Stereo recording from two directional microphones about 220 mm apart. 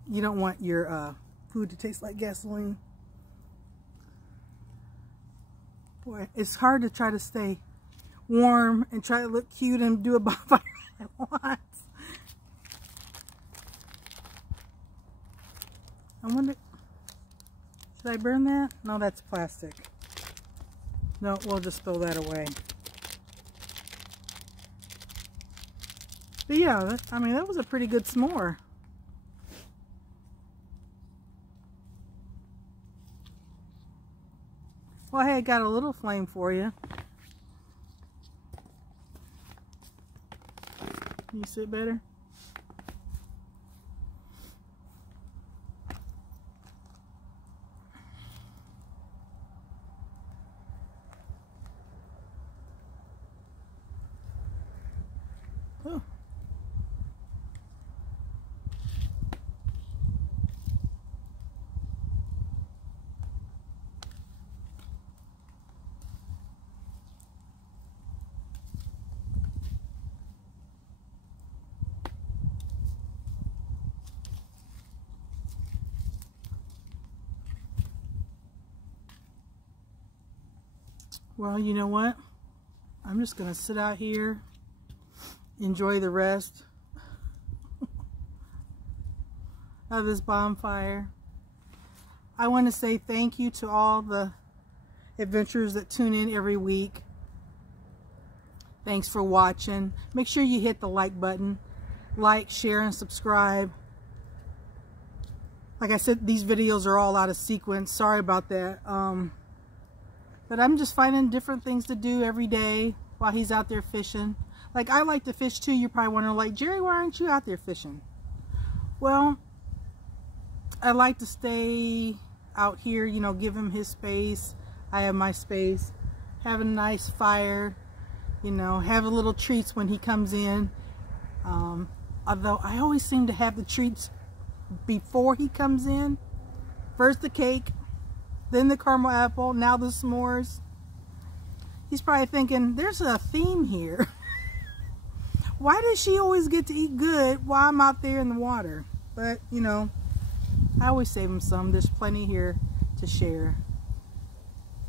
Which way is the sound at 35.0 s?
10° right (ahead or behind).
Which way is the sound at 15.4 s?
10° right (ahead or behind).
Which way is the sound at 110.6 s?
15° right (ahead or behind).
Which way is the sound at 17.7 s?
15° right (ahead or behind).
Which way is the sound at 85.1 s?
15° right (ahead or behind).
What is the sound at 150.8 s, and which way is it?
Speech, 15° right (ahead or behind).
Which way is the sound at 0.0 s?
15° right (ahead or behind).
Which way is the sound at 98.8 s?
15° right (ahead or behind).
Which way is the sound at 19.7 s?
Centre (ahead or behind).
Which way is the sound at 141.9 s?
15° right (ahead or behind).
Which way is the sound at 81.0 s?
15° right (ahead or behind).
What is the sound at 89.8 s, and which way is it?
Speech, 15° right (ahead or behind).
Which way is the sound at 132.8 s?
20° right (ahead or behind).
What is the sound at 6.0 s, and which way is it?
Speech, 15° right (ahead or behind).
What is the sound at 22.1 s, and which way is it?
Typing, 5° right (ahead or behind).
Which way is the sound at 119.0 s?
15° right (ahead or behind).